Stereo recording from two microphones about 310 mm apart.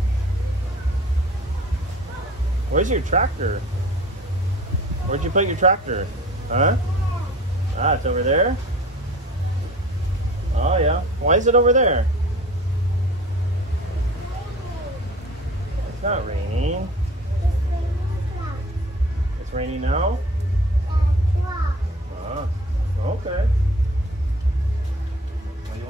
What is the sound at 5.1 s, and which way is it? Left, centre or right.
Speech, right.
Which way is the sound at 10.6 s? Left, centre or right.
Right.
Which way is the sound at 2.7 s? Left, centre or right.
Right.